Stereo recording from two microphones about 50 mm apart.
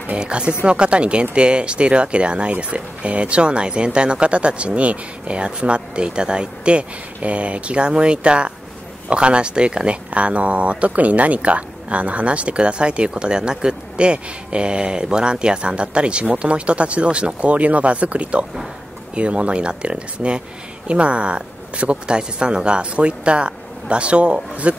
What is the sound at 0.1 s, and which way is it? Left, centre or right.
Speech, centre.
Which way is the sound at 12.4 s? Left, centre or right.
Right.